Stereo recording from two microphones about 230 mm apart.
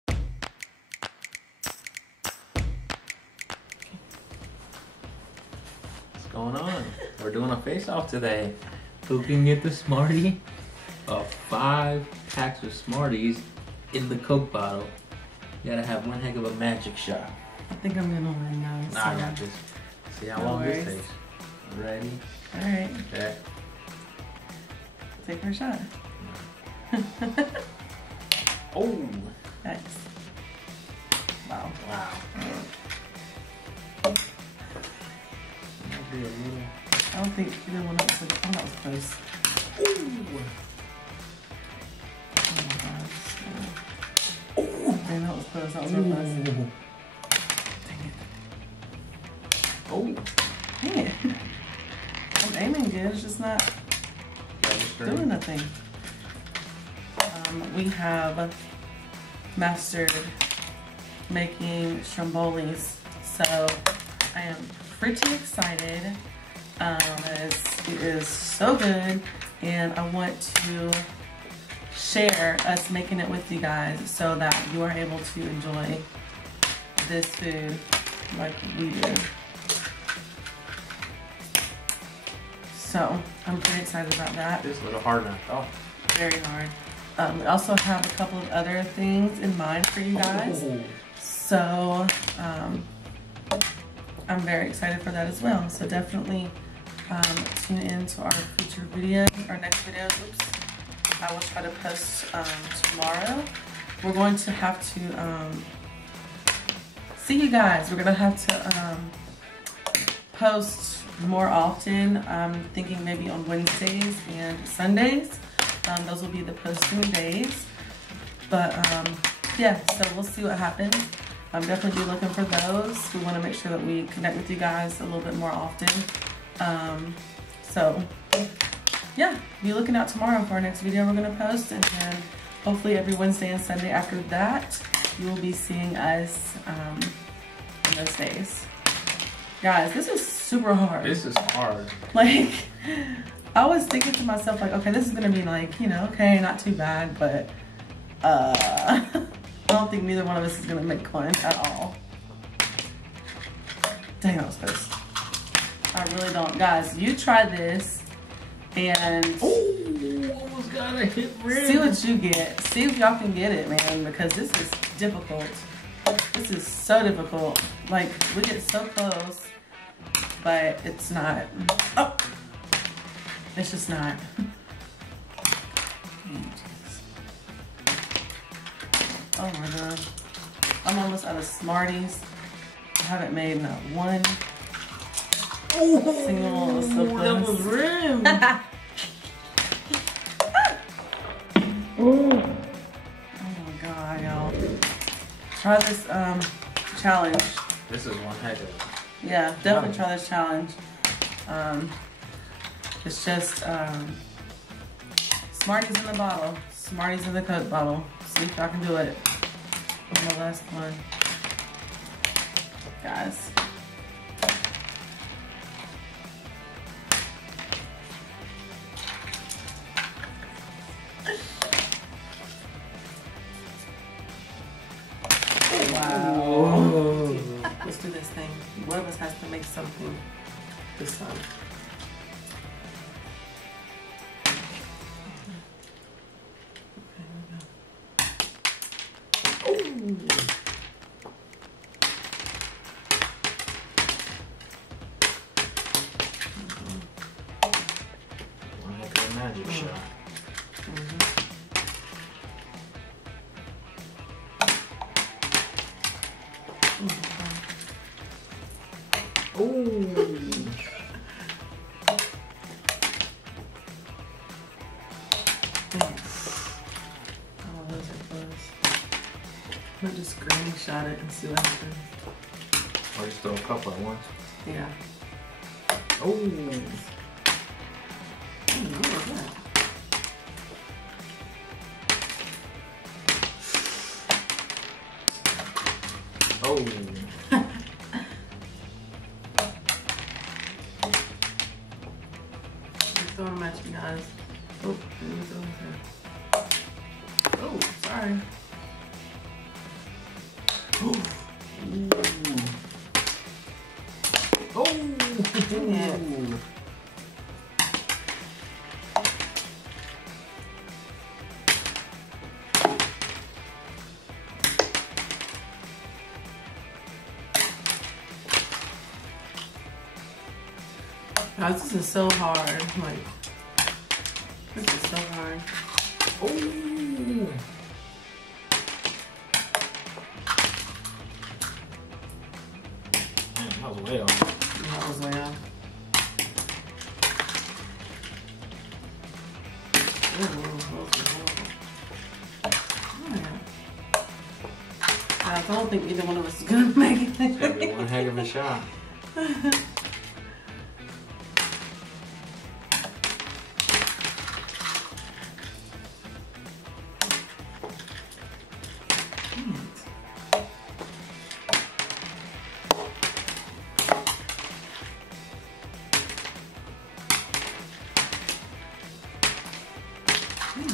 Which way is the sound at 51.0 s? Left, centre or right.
Centre.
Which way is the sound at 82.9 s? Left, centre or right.
Centre.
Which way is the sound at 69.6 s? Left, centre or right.
Centre.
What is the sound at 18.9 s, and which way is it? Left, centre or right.
Speech, centre.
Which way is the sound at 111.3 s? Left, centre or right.
Centre.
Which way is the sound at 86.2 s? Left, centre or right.
Centre.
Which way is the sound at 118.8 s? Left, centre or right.
Centre.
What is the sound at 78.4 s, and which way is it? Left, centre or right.
Speech, centre.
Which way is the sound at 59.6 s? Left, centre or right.
Centre.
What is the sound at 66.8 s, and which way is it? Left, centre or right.
Mechanisms, centre.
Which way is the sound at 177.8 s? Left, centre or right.
Centre.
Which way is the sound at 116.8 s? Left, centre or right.
Centre.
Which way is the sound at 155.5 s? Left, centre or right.
Centre.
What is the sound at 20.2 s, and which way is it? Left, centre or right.
Speech, centre.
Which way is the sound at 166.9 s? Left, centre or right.
Centre.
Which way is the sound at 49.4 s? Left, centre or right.
Centre.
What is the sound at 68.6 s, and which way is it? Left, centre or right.
Speech, centre.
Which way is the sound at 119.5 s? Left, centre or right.
Centre.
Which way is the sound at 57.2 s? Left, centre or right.
Centre.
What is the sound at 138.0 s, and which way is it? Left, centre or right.
Speech, centre.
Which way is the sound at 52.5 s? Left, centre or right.
Centre.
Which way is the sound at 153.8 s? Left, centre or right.
Centre.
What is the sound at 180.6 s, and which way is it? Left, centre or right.
Speech, centre.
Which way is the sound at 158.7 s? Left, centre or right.
Centre.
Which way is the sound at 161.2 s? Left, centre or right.
Centre.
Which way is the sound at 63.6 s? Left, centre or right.
Centre.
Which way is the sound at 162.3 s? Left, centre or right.
Centre.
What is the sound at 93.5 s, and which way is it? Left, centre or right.
Music, centre.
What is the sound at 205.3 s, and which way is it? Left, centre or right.
A woman's voice, centre.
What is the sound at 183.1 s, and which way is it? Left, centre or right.
Speech, centre.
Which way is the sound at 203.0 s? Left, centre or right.
Centre.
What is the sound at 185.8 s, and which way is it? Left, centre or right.
A woman's voice, centre.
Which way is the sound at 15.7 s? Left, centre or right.
Centre.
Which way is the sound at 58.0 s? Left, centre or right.
Centre.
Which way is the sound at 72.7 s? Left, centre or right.
Centre.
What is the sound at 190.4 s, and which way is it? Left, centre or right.
Music, centre.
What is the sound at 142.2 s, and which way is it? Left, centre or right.
Speech, centre.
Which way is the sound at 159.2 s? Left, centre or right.
Centre.